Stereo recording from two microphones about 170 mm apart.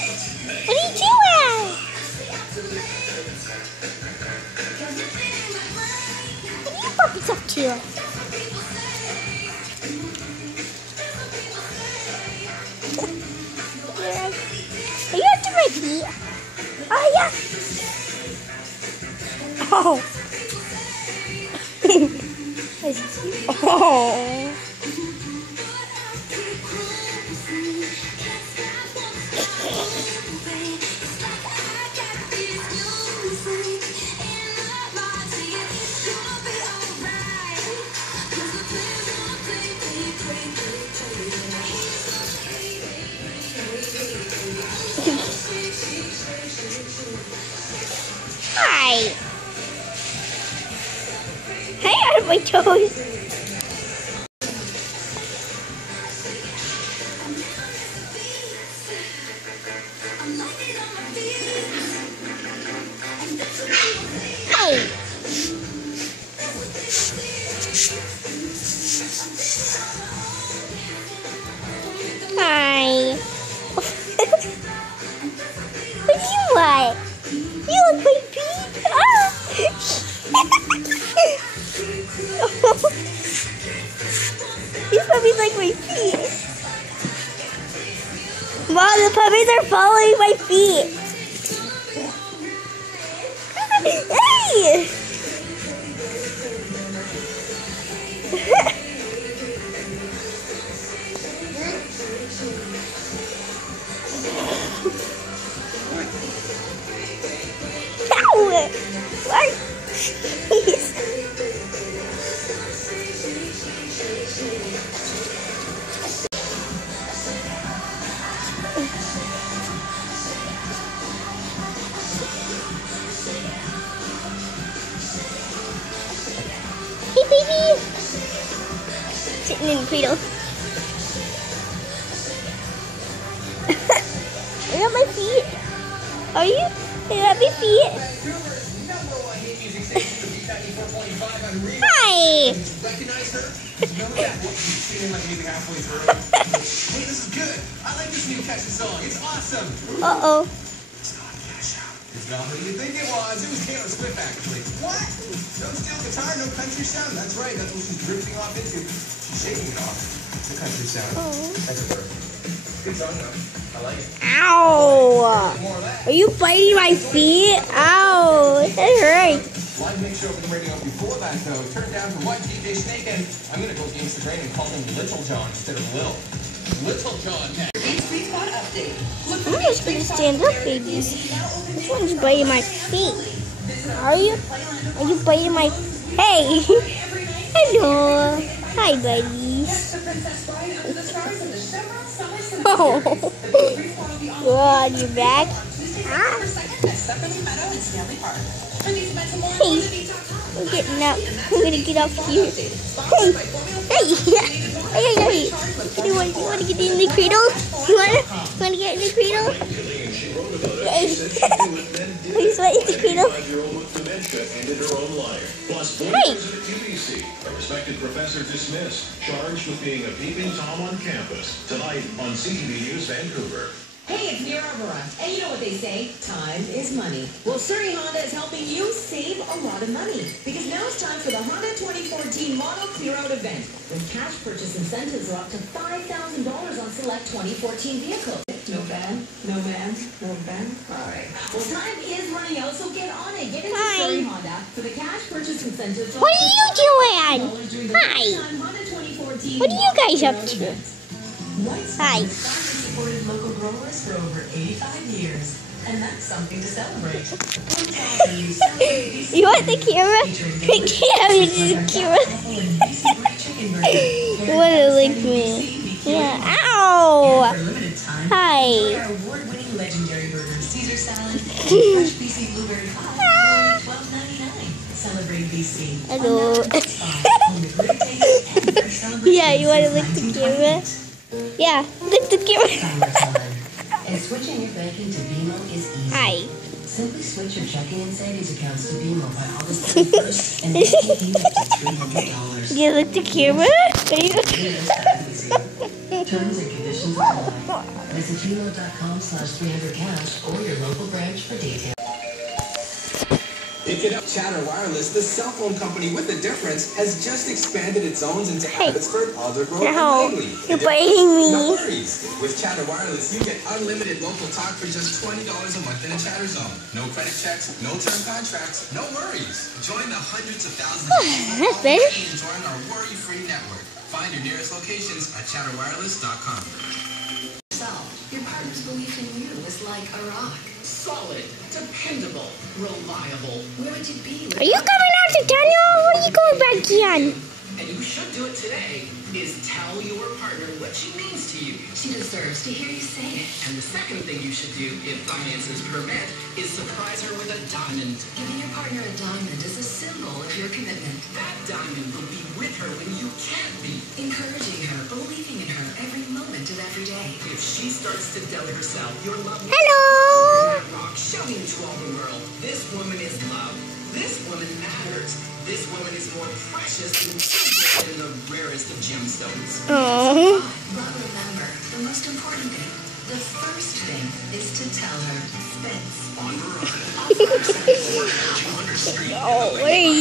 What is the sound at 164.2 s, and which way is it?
Speech, 5° left (ahead or behind).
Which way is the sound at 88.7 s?
5° left (ahead or behind).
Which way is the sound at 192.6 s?
25° left (ahead or behind).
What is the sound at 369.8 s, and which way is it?
Speech, 10° right (ahead or behind).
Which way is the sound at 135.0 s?
15° left (ahead or behind).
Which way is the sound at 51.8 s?
5° left (ahead or behind).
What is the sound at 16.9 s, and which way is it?
Music, 10° right (ahead or behind).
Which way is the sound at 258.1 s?
Centre (ahead or behind).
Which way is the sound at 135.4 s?
10° left (ahead or behind).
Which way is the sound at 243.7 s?
5° right (ahead or behind).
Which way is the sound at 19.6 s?
10° left (ahead or behind).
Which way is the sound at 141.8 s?
5° left (ahead or behind).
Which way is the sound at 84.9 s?
10° right (ahead or behind).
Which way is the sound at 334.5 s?
20° right (ahead or behind).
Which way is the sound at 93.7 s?
10° left (ahead or behind).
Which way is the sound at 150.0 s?
5° left (ahead or behind).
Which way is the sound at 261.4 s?
5° right (ahead or behind).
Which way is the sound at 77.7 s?
Centre (ahead or behind).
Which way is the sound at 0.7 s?
Centre (ahead or behind).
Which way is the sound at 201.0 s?
10° left (ahead or behind).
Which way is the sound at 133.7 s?
10° left (ahead or behind).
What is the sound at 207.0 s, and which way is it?
A child's voice, 5° left (ahead or behind).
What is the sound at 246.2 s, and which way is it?
Speech, 5° right (ahead or behind).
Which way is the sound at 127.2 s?
5° left (ahead or behind).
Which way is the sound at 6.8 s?
10° right (ahead or behind).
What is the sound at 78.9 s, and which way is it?
Dog, centre (ahead or behind).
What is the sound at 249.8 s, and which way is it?
Speech, centre (ahead or behind).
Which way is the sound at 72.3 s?
Centre (ahead or behind).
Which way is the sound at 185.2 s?
20° left (ahead or behind).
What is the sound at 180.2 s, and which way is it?
A woman's voice, 5° right (ahead or behind).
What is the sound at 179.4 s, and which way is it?
Speech, centre (ahead or behind).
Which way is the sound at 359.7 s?
10° right (ahead or behind).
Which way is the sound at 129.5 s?
5° left (ahead or behind).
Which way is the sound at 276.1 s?
5° right (ahead or behind).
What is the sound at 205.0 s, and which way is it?
Speech, centre (ahead or behind).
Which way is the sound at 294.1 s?
15° right (ahead or behind).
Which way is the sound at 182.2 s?
35° left (ahead or behind).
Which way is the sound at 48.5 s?
Centre (ahead or behind).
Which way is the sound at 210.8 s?
5° left (ahead or behind).